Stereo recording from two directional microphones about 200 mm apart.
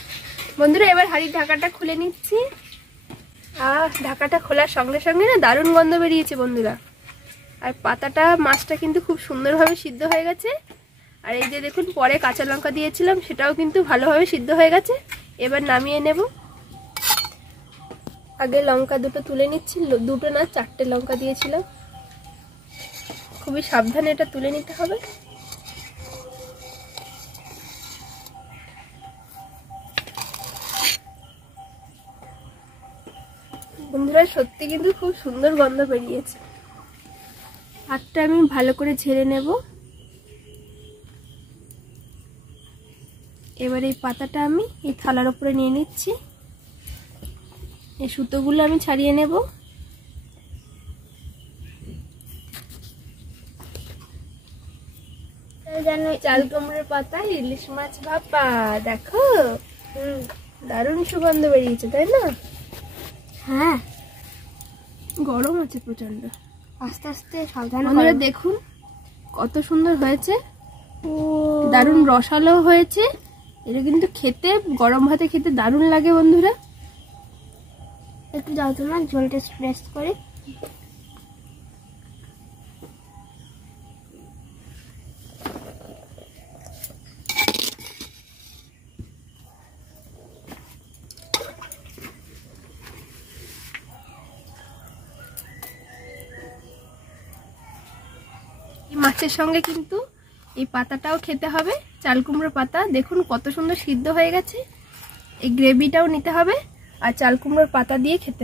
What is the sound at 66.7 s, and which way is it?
Speech, 10° left (ahead or behind).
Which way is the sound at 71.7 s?
20° right (ahead or behind).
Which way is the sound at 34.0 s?
25° right (ahead or behind).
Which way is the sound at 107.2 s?
20° right (ahead or behind).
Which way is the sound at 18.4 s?
15° right (ahead or behind).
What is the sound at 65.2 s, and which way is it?
Speech, 20° right (ahead or behind).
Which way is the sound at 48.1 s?
25° right (ahead or behind).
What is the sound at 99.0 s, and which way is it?
Speech, 5° right (ahead or behind).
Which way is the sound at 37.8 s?
5° right (ahead or behind).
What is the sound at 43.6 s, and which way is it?
Speech, 5° right (ahead or behind).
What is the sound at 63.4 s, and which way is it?
Speech, 10° left (ahead or behind).